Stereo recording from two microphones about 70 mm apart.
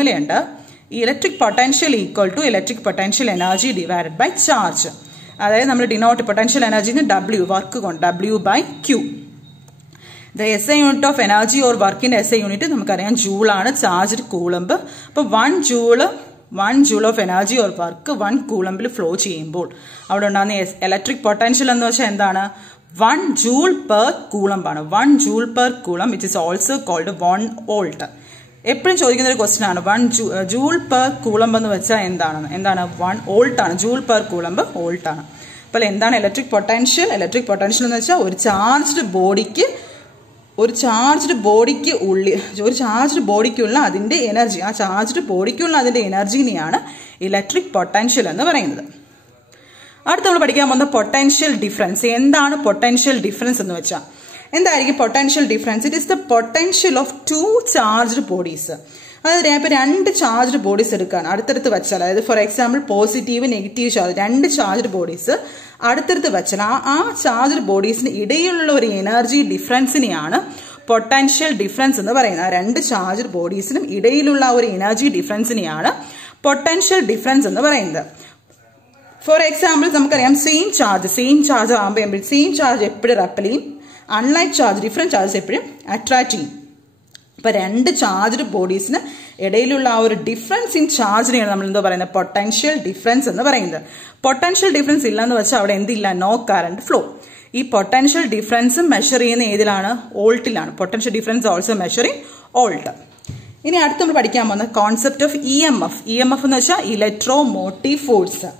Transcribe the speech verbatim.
അങ്ങനെയുണ്ട്. Electric potential equal to electric potential energy divided by charge. അതായത് നമ്മൾ denote potential എനർജിന് W work കൊണ്ട് W by Q. The S I unit of energy or വർക്കിന്റെ S I unit നമുക്കറിയാം ജൂളാണ്, charge Coulomb. അപ്പോൾ one joule one joule of energy or work one കൂളംബിൽ flow ചെയ്യുമ്പോൾ അവിടെ ഉണ്ടാകുന്ന electric potential എന്ന് വെച്ചാൽ എന്താണ്? വൺ ജൂൾ പെർ കൂളംബ് ആണ്. One joule per Coulomb it is also called one volt. എപ്പോഴും ചോദിക്കുന്ന ഒരു ക്വസ്റ്റൻ ആണ് വൺ ജൂൾ പെർ കൂളംബ് എന്ന് വെച്ചാൽ എന്താണെന്ന്. എന്താണ്? വൺ വോൾട്ട് ആണ്. ജൂൾ പെർ കൂളംബ് വോൾട്ട് ആണ്. അപ്പോൾ എന്താണ് ഇലക്ട്രിക് പൊട്ടൻഷ്യൽ? ഇലക്ട്രിക് പൊട്ടൻഷ്യൽ എന്ന് വെച്ചാൽ ഒരു ചാർജ്ഡ് ബോഡിക്ക് ഒരു ചാർജ്ഡ് ബോഡിക്ക് ഉള്ളിൽ ഒരു ചാർജ്ഡ് ബോഡിക്കുള്ള അതിൻ്റെ എനർജി, ആ ചാർജ്ഡ് ബോഡിക്കുള്ള അതിൻ്റെ എനർജിനെയാണ് ഇലക്ട്രിക് പൊട്ടൻഷ്യൽ എന്ന് പറയുന്നത്. അടുത്ത് നമ്മൾ പഠിക്കാൻ പോകുന്ന പൊട്ടൻഷ്യൽ ഡിഫറൻസ്. എന്താണ് പൊട്ടൻഷ്യൽ ഡിഫറൻസ് എന്ന് വെച്ചാൽ എന്തായിരിക്കും potential difference? It is the potential of two charged bodies. അതായത് ഇപ്പോൾ രണ്ട് ചാർജ്ഡ് ബോഡീസ് എടുക്കുകയാണ് അടുത്തടുത്ത് വെച്ചാൽ, അതായത് for example positive negative charge, രണ്ട് ചാർജ്ഡ് ബോഡീസ് അടുത്തടുത്ത് വെച്ചാൽ ആ ആ ചാർജ്ഡ് ബോഡീസിന് ഇടയിലുള്ള ഒരു എനർജി ഡിഫറൻസിനെയാണ് പൊട്ടൻഷ്യൽ ഡിഫറൻസ് എന്ന് പറയുന്നത്. ആ രണ്ട് ചാർജ്ഡ് ബോഡീസിനും ഇടയിലുള്ള ഒരു എനർജി ഡിഫറൻസിനെയാണ് പൊട്ടൻഷ്യൽ ഡിഫറൻസ് എന്ന് പറയുന്നത്. ഫോർ എക്സാമ്പിൾ നമുക്കറിയാം സെയിം ചാർജ് സെയിം ചാർജ് ആകുമ്പോൾ സെയിം ചാർജ് എപ്പോഴും റെപ്പൽ ചെയ്യും, അൺലൈക്ക് ചാർജ് ഡിഫറെന്റ് ചാർജസ് എപ്പോഴും അട്രാക്ട് ചെയ്യും. അപ്പൊ രണ്ട് ചാർജ്ഡ് ബോഡീസിന് ഇടയിലുള്ള ആ ഒരു ഡിഫറൻസ് ഇൻ ചാർജിനെയാണ് നമ്മൾ എന്താ പറയുന്നത്? പൊട്ടൻഷ്യൽ ഡിഫറൻസ് എന്ന് പറയുന്നത്. പൊട്ടൻഷ്യൽ ഡിഫറൻസ് ഇല്ലെന്ന് വെച്ചാൽ അവിടെ എന്തില്ല? No current flow. ഈ പൊട്ടൻഷ്യൽ ഡിഫറൻസ് മെഷർ ചെയ്യുന്ന ഏതിലാണ്? വോൾട്ടിലാണ്. Potential difference also measure in volt. ഇനി അടുത്ത് നമ്മൾ പഠിക്കാൻ പോകുന്ന concept of E M F. E M F എന്ന് വെച്ചാൽ ഇലക്ട്രോ മോട്ടീവ് ഫോഴ്സ്.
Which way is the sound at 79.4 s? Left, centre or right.
Left.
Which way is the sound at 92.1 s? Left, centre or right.
Left.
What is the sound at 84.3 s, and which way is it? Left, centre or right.
A woman's voice, left.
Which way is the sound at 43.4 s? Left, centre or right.
Left.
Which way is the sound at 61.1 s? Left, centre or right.
Left.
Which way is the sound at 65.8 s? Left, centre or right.
Left.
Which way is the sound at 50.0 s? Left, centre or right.
Left.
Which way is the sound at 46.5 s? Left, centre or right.
Left.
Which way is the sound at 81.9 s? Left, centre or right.
Left.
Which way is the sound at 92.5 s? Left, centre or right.
Left.